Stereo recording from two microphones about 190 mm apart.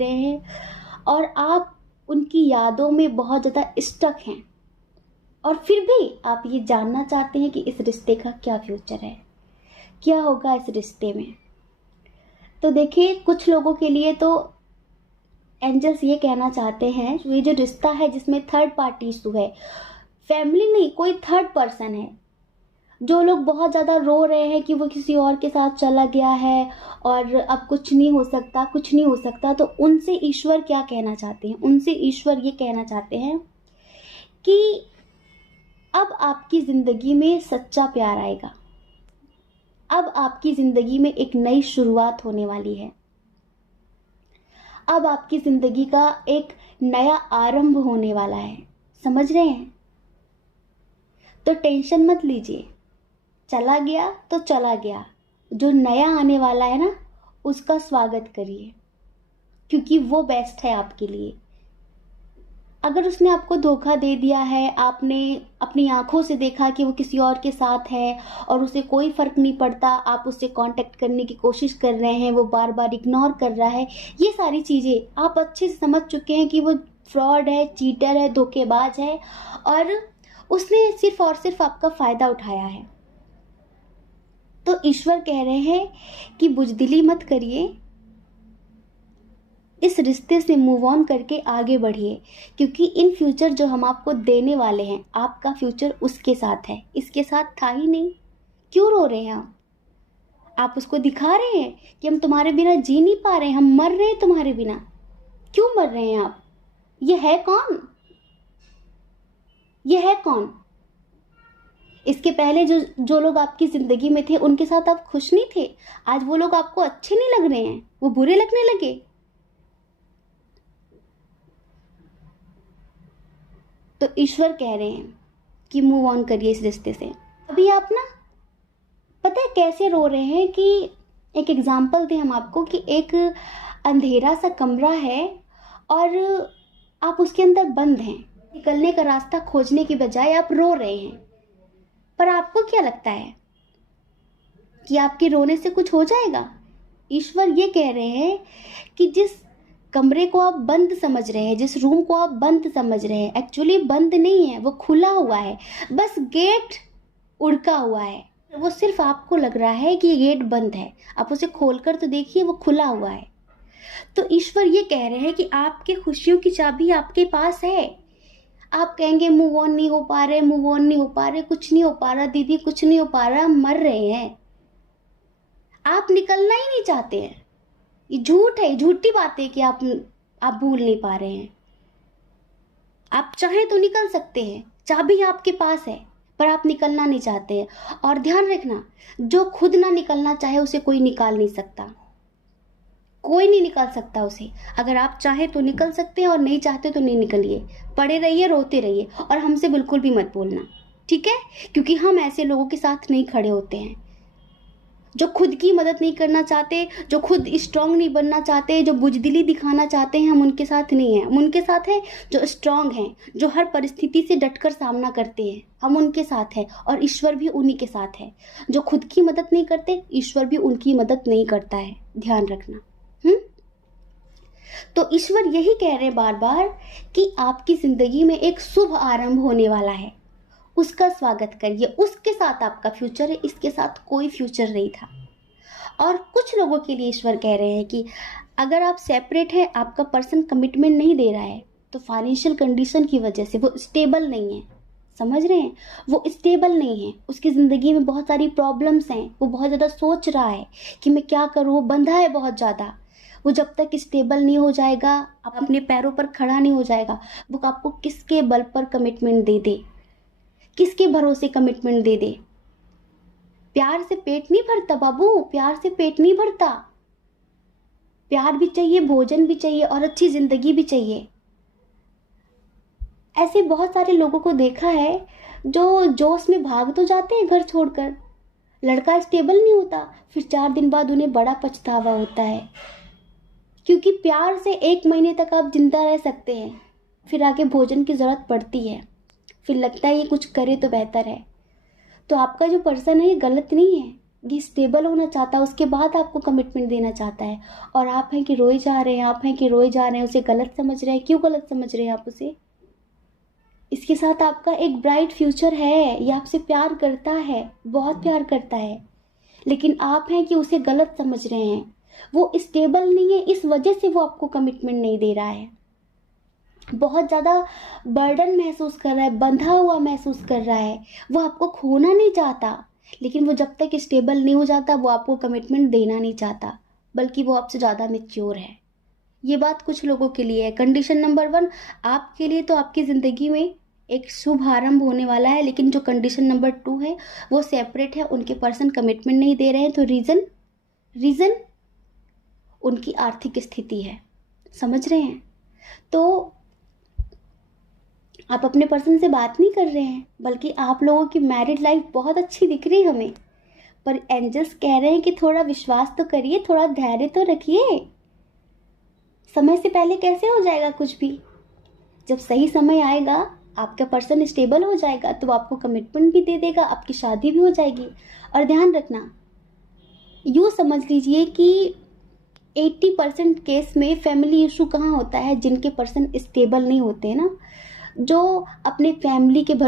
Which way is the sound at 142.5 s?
40° right (ahead or behind).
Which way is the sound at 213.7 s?
40° right (ahead or behind).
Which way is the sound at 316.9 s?
30° right (ahead or behind).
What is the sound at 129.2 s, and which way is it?
A child's voice, 35° right (ahead or behind).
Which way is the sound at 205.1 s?
35° right (ahead or behind).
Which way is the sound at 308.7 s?
30° right (ahead or behind).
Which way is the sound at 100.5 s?
40° right (ahead or behind).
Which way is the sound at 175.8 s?
45° right (ahead or behind).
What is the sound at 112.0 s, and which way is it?
A woman's voice, 35° right (ahead or behind).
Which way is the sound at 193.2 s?
40° right (ahead or behind).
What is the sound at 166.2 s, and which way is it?
A woman's voice, 45° right (ahead or behind).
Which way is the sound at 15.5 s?
30° right (ahead or behind).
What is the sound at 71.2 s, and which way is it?
Speech, 35° right (ahead or behind).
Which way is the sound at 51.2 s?
35° right (ahead or behind).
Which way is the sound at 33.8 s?
35° right (ahead or behind).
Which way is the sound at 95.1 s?
35° right (ahead or behind).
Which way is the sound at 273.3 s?
30° right (ahead or behind).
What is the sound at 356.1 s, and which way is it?
Speech, 35° right (ahead or behind).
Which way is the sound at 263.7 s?
40° right (ahead or behind).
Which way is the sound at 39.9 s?
35° right (ahead or behind).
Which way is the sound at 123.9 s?
35° right (ahead or behind).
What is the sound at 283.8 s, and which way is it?
A woman's voice, 30° right (ahead or behind).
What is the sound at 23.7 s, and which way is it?
A woman's voice, 30° right (ahead or behind).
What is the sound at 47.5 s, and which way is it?
A woman's voice, 35° right (ahead or behind).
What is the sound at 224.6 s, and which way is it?
A woman's voice, 40° right (ahead or behind).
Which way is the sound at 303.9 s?
30° right (ahead or behind).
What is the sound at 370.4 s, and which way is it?
Speech, 30° right (ahead or behind).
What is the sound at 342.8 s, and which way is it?
A woman's voice, 35° right (ahead or behind).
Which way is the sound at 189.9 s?
35° right (ahead or behind).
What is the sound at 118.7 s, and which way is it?
A woman's voice, 35° right (ahead or behind).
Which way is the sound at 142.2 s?
40° right (ahead or behind).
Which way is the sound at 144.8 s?
40° right (ahead or behind).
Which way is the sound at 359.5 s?
30° right (ahead or behind).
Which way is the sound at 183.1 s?
45° right (ahead or behind).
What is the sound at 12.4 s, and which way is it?
A woman's voice, 30° right (ahead or behind).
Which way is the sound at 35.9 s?
35° right (ahead or behind).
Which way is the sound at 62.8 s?
35° right (ahead or behind).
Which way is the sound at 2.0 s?
35° right (ahead or behind).